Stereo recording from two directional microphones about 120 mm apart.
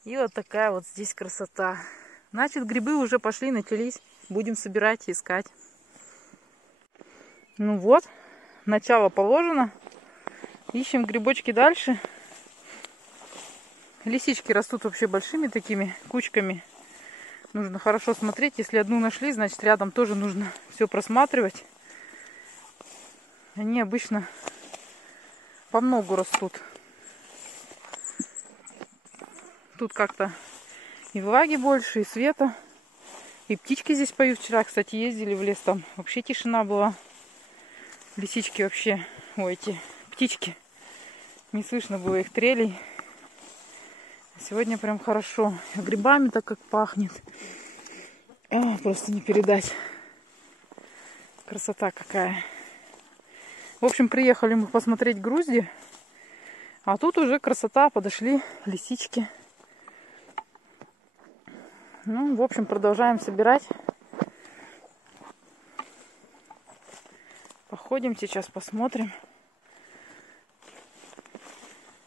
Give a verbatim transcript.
И вот такая вот здесь красота. Значит, грибы уже пошли, начались. Будем собирать и искать. Ну вот, начало положено. Ищем грибочки дальше. Лисички растут вообще большими такими кучками. Нужно хорошо смотреть. Если одну нашли, значит рядом тоже нужно все просматривать. Они обычно по многу растут. Тут как-то и влаги больше, и света. И птички здесь поют. Вчера, кстати, ездили в лес. Там вообще тишина была. Лисички вообще, ой, эти птички. Не слышно было их трелей. Сегодня прям хорошо. Грибами так как пахнет. О, просто не передать. Красота какая. В общем, приехали мы посмотреть грузди. А тут уже красота. Подошли лисички. Ну, в общем, продолжаем собирать. Походим сейчас, посмотрим.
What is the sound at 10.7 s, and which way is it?
Speech, 45° left (ahead or behind).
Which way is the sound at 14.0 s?
45° left (ahead or behind).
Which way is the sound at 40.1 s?
55° left (ahead or behind).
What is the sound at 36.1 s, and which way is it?
Speech, 55° left (ahead or behind).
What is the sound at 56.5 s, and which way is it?
Speech, 50° left (ahead or behind).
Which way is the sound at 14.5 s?
25° left (ahead or behind).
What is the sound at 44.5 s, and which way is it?
Speech, 50° left (ahead or behind).